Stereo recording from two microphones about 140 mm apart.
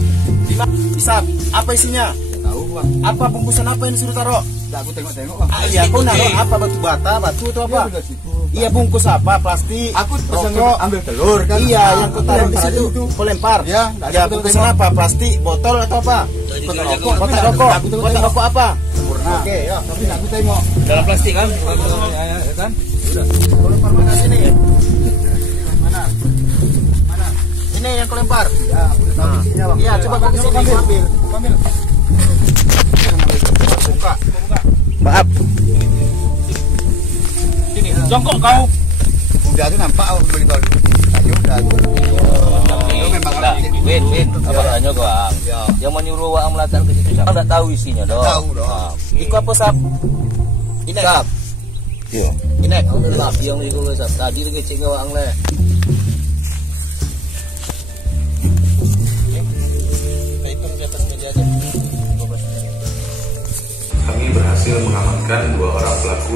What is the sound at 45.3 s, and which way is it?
Music, centre (ahead or behind).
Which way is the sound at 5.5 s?
20° right (ahead or behind).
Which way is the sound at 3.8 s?
20° right (ahead or behind).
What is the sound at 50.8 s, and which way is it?
Speech, 20° right (ahead or behind).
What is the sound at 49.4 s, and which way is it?
Speech, 15° right (ahead or behind).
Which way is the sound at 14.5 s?
20° right (ahead or behind).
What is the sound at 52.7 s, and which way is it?
Speech, 20° right (ahead or behind).